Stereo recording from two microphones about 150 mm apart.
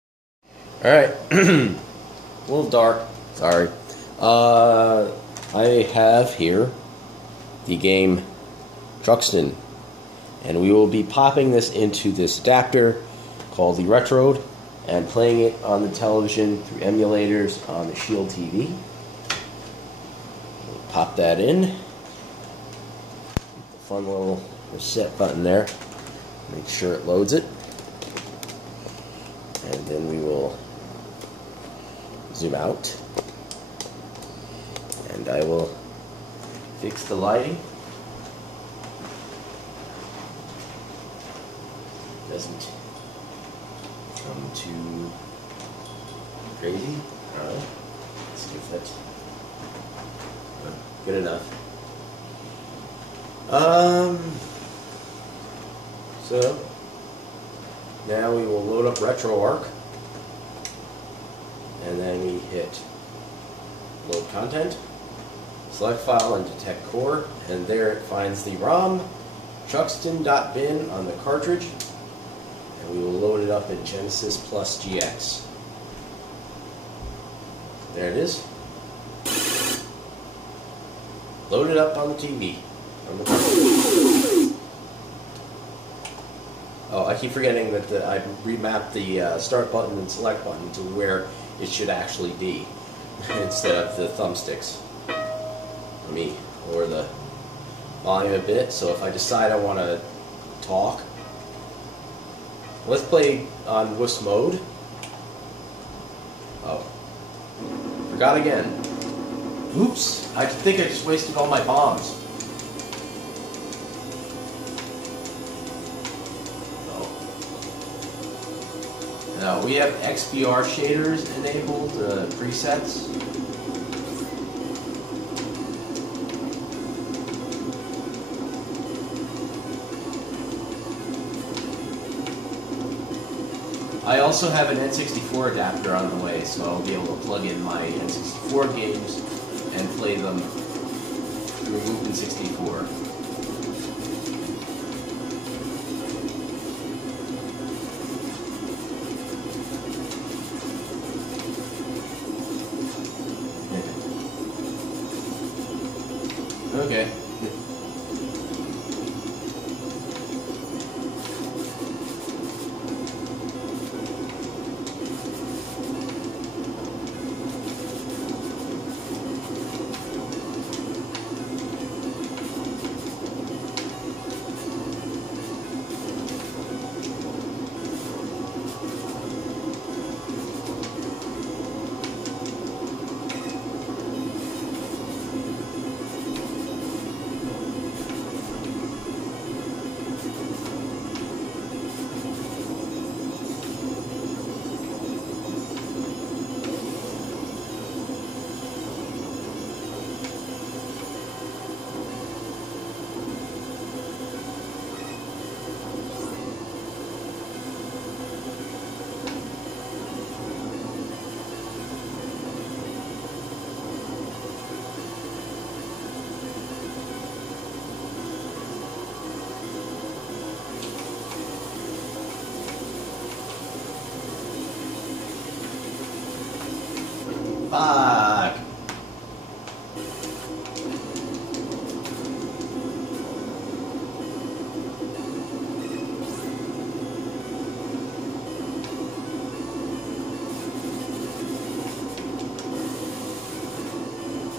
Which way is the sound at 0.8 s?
5° left (ahead or behind).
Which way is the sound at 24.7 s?
45° left (ahead or behind).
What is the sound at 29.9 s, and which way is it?
Speech, 25° left (ahead or behind).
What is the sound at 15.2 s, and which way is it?
Speech, 30° left (ahead or behind).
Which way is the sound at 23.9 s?
25° left (ahead or behind).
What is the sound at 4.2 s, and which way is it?
Speech, 40° left (ahead or behind).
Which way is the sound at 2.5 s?
30° left (ahead or behind).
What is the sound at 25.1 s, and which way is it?
Speech, 35° left (ahead or behind).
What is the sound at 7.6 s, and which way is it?
Speech, 35° left (ahead or behind).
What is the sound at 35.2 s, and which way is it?
Speech, 20° left (ahead or behind).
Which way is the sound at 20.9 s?
50° left (ahead or behind).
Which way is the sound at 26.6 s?
25° left (ahead or behind).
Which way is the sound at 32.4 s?
25° left (ahead or behind).